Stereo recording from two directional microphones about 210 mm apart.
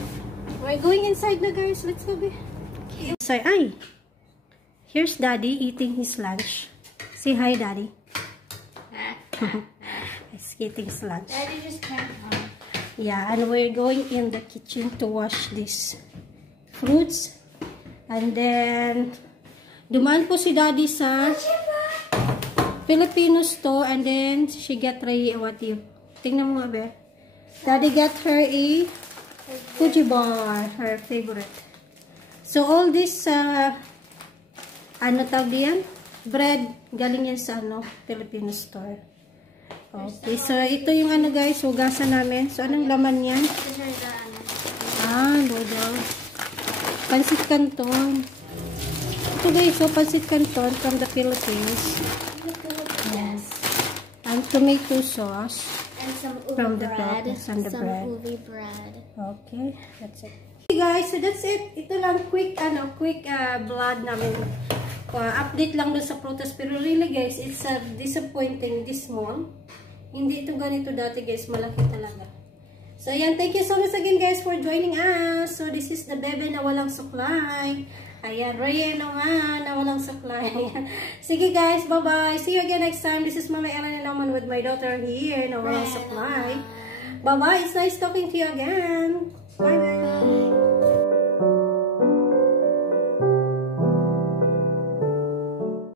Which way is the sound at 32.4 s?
15° left (ahead or behind).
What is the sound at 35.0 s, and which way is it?
A woman's voice, 15° left (ahead or behind).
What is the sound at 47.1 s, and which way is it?
A woman's voice, 15° left (ahead or behind).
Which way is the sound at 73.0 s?
15° right (ahead or behind).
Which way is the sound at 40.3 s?
10° left (ahead or behind).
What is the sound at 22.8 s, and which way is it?
A woman's voice, 20° left (ahead or behind).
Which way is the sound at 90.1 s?
25° left (ahead or behind).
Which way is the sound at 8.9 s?
50° left (ahead or behind).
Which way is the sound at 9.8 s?
10° left (ahead or behind).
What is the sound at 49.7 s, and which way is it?
A woman's voice, 15° left (ahead or behind).